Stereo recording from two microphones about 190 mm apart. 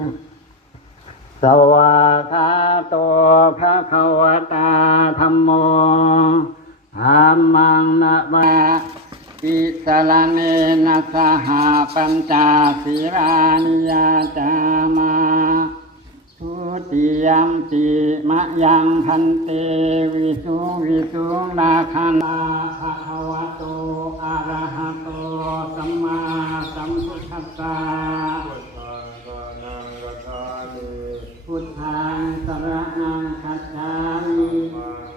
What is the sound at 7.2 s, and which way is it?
Mantra, 60° left (ahead or behind).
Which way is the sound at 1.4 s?
35° left (ahead or behind).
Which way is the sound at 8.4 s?
50° right (ahead or behind).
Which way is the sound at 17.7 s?
40° right (ahead or behind).